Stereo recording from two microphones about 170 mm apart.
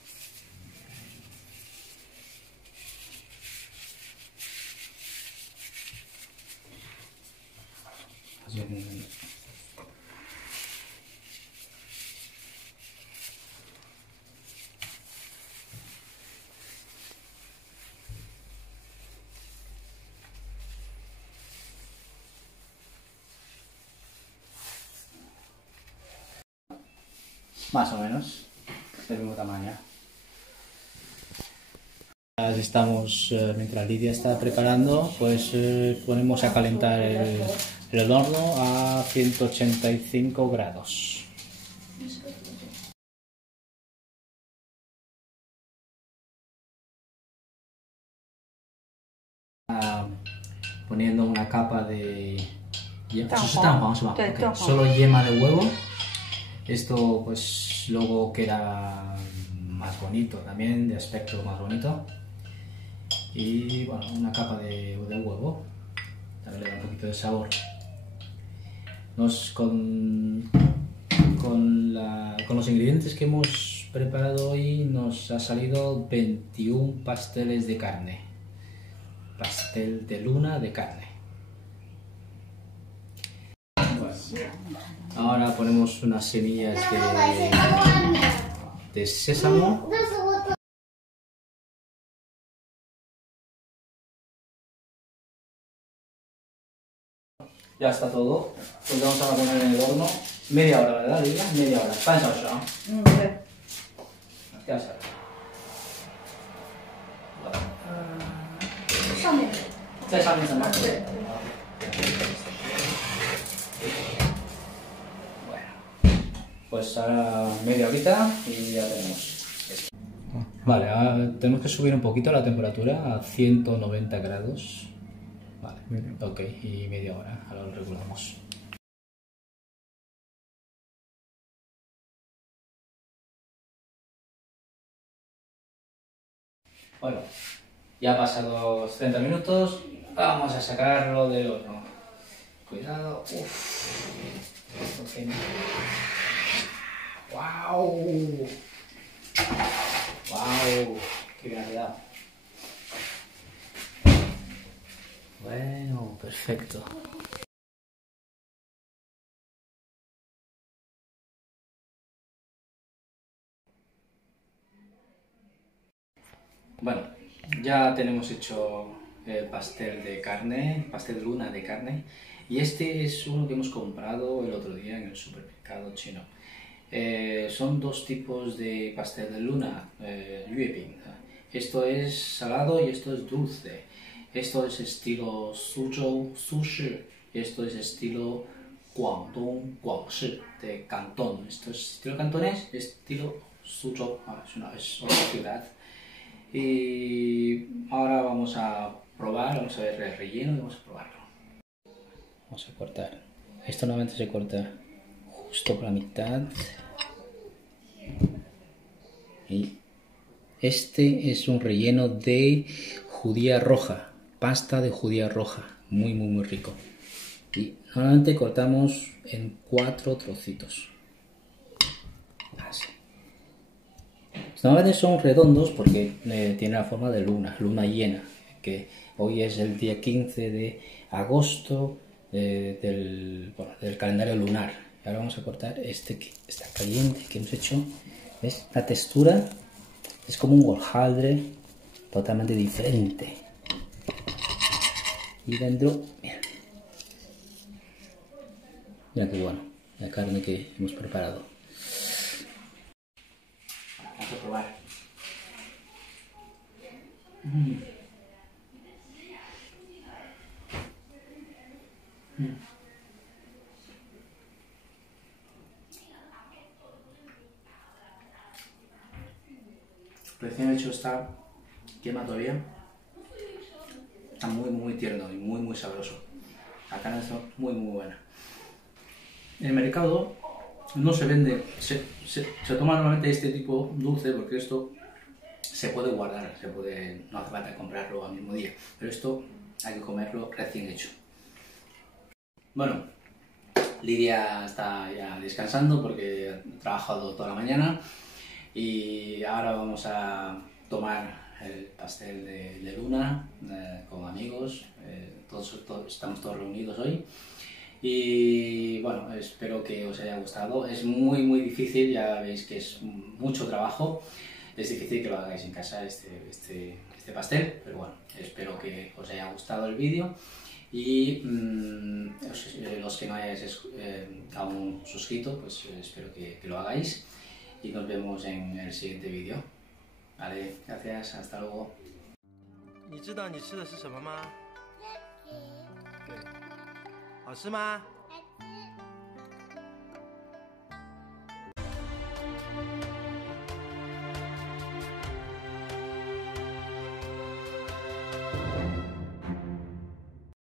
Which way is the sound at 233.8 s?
10° left (ahead or behind).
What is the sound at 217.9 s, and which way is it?
Speech, 25° left (ahead or behind).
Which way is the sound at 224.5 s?
25° left (ahead or behind).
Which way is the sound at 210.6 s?
5° right (ahead or behind).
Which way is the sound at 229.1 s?
10° left (ahead or behind).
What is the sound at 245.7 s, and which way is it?
Speech, 20° left (ahead or behind).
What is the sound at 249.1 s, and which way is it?
Speech, 30° left (ahead or behind).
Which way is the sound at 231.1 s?
10° left (ahead or behind).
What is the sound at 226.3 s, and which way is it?
Speech, 10° left (ahead or behind).